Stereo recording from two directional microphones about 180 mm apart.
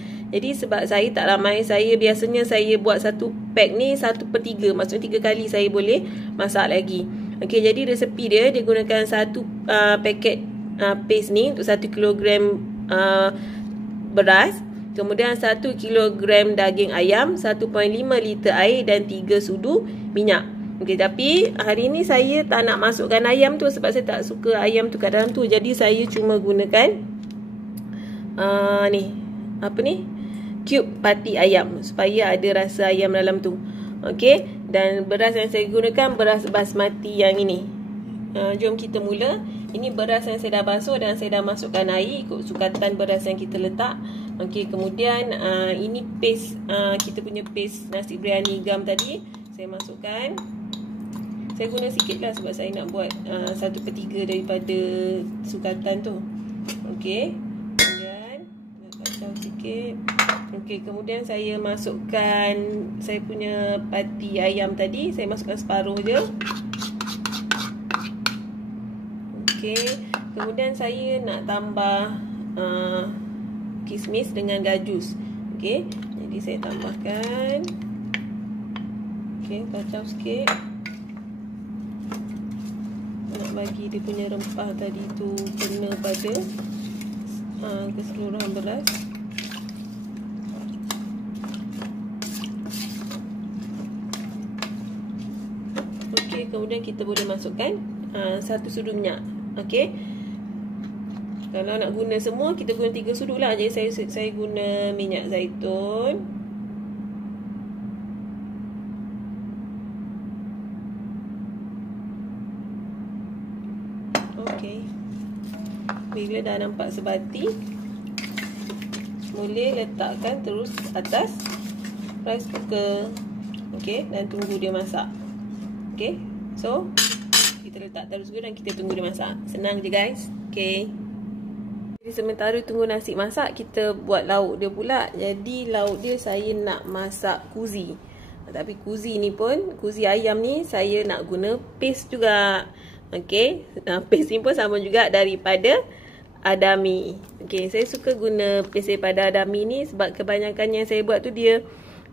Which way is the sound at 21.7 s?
10° right (ahead or behind).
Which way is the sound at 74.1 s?
45° right (ahead or behind).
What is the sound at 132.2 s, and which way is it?
A woman's voice, 10° right (ahead or behind).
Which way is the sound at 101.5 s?
50° right (ahead or behind).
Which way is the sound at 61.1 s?
45° right (ahead or behind).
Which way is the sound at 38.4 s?
35° right (ahead or behind).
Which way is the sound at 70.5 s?
45° right (ahead or behind).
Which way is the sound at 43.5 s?
35° right (ahead or behind).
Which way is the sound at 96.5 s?
35° right (ahead or behind).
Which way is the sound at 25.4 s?
30° right (ahead or behind).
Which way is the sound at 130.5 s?
50° right (ahead or behind).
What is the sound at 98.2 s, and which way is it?
Speech, 45° right (ahead or behind).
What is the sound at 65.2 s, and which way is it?
A woman's voice, 45° right (ahead or behind).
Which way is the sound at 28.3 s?
5° right (ahead or behind).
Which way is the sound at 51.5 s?
45° right (ahead or behind).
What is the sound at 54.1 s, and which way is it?
Speech, 45° right (ahead or behind).